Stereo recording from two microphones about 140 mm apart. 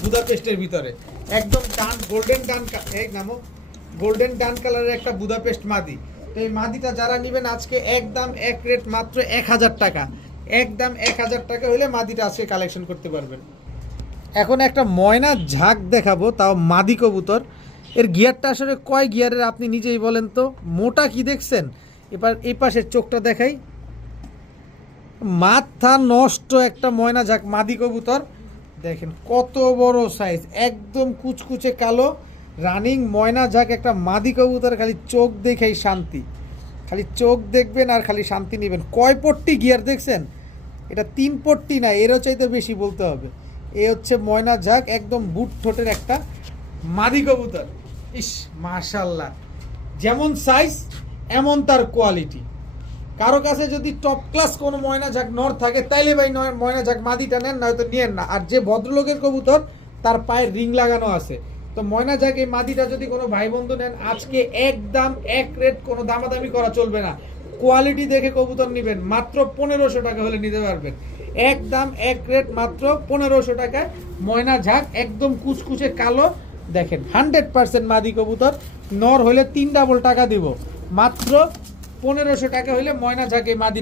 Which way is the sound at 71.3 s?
50° left (ahead or behind).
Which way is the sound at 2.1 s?
55° left (ahead or behind).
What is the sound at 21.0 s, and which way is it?
Speech, 40° left (ahead or behind).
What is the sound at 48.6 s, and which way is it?
Speech, 30° left (ahead or behind).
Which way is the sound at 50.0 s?
65° left (ahead or behind).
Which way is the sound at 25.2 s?
45° left (ahead or behind).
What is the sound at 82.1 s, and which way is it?
A woman's voice, 85° left.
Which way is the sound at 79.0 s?
70° left (ahead or behind).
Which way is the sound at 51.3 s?
70° left (ahead or behind).